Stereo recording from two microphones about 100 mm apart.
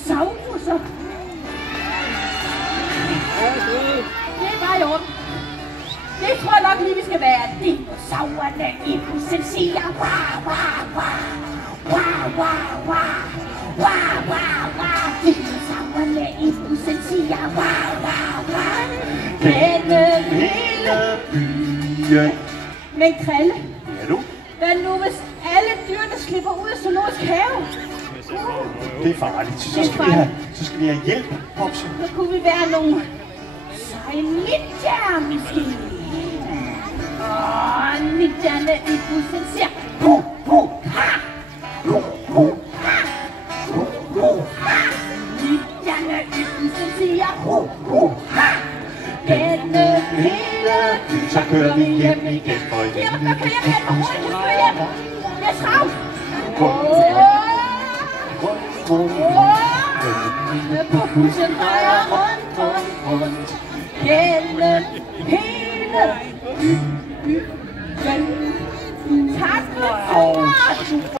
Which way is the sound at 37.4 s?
25° right (ahead or behind).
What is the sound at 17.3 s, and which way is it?
Music, 25° right (ahead or behind).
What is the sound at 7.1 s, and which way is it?
A woman's voice, 25° right (ahead or behind).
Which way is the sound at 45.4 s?
25° right (ahead or behind).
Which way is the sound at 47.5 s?
20° right (ahead or behind).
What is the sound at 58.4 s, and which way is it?
Music, 20° right (ahead or behind).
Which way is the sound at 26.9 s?
20° right (ahead or behind).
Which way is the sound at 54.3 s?
20° right (ahead or behind).